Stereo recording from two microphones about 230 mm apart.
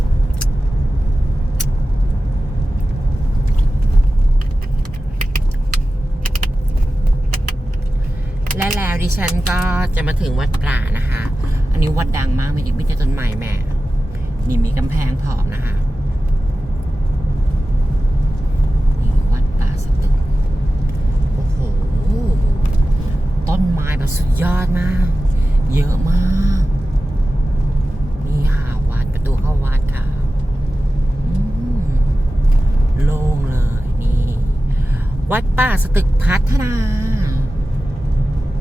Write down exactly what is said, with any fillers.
และแล้วดิฉันก็จะมาถึงวัดกลานะคะอันนี้วัดดังมากมีมีแต่ต้นไม้แม่นี่มีกำแพงผอมนะคะนี่วัดป่าสตึกโอ้โหต้นไม้แบบสุดยอดมากเยอะมากนี่ค่ะวัดประตูเข้าวัดค่ะโล่งเลยนี่วัดป่าสตึกพัฒนา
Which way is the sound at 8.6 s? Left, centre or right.
Centre.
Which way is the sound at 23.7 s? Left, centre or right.
Centre.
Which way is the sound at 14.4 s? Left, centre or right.
Right.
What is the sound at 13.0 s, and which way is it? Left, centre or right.
Speech, centre.